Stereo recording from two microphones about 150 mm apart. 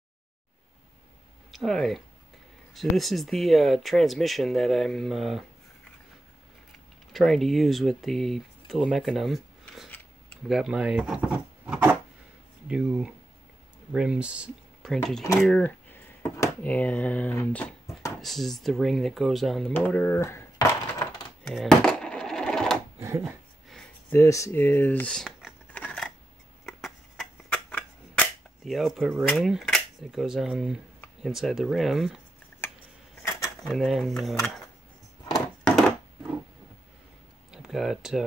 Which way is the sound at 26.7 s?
Centre (ahead or behind).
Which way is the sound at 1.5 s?
Centre (ahead or behind).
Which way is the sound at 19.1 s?
Centre (ahead or behind).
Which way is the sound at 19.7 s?
10° left (ahead or behind).